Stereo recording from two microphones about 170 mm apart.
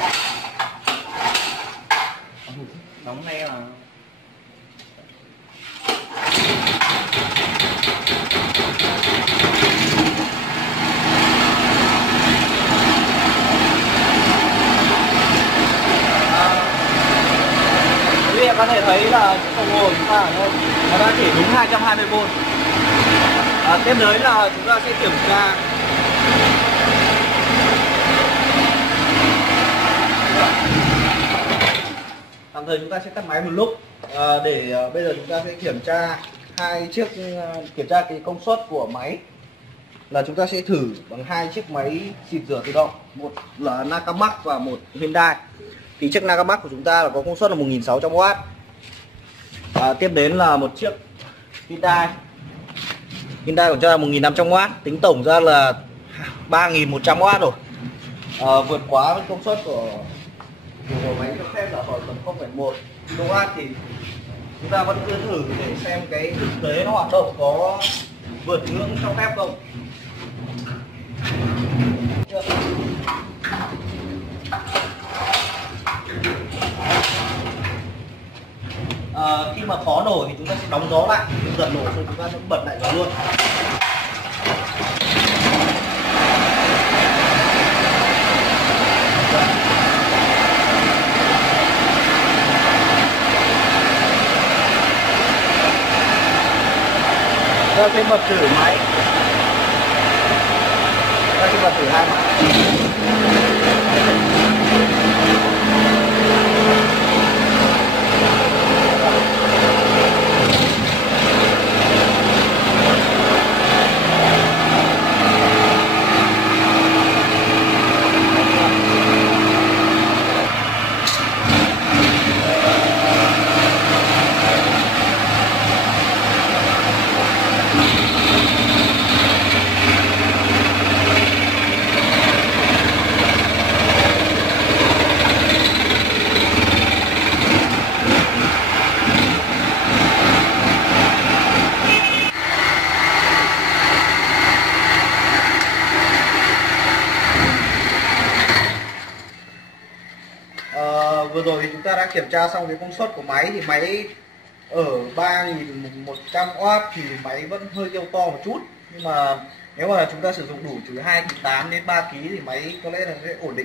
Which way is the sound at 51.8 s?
Centre (ahead or behind).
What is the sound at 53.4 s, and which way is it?
A man's voice, 20° left (ahead or behind).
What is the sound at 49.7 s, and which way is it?
Speech, 20° left (ahead or behind).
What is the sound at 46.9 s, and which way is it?
Speech, 20° right (ahead or behind).